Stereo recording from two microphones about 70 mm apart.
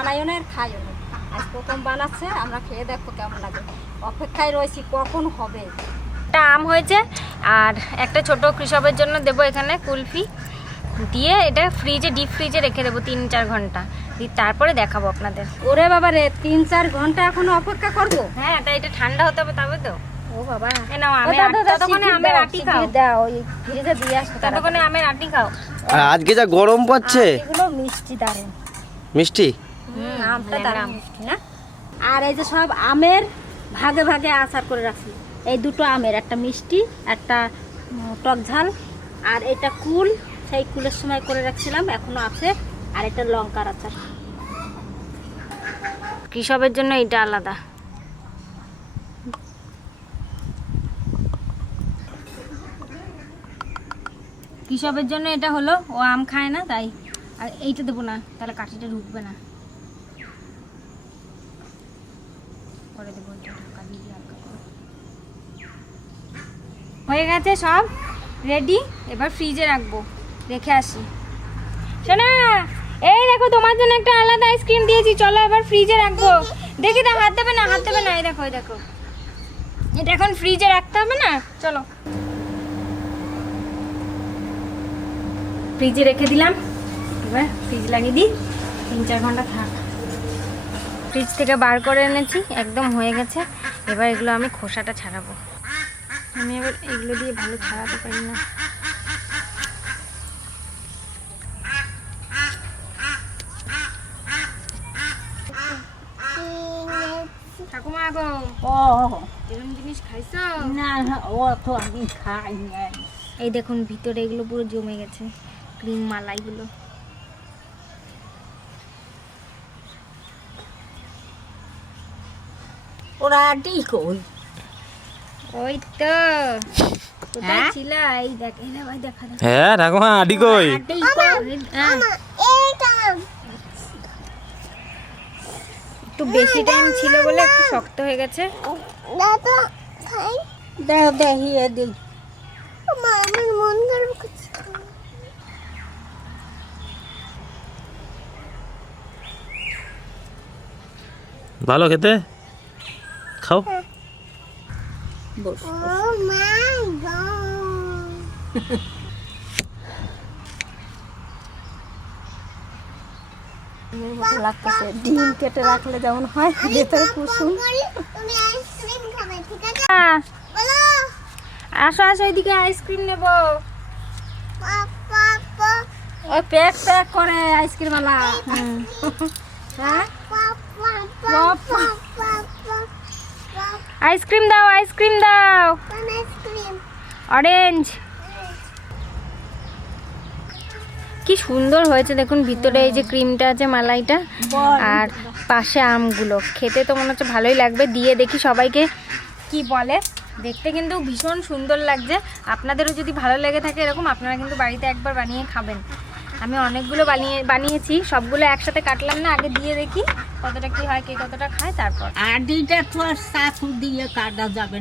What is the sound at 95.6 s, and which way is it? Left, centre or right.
Duck, right.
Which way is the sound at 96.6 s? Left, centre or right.
Right.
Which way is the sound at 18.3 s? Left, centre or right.
Left.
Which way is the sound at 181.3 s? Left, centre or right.
Right.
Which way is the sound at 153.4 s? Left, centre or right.
Centre.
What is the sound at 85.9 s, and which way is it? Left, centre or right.
Speech, left.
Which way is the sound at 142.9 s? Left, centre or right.
Right.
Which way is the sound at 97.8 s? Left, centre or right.
Right.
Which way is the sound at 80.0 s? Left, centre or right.
Centre.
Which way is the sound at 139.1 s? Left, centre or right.
Right.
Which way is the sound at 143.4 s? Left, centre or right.
Right.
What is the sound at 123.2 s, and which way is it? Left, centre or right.
Speech, right.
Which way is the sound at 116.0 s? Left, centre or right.
Centre.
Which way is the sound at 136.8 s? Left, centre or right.
Right.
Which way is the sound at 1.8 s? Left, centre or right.
Centre.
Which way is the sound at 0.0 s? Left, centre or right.
Right.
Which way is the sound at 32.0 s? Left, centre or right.
Left.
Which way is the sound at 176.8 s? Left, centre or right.
Right.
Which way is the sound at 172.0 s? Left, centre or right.
Left.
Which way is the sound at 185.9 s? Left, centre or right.
Right.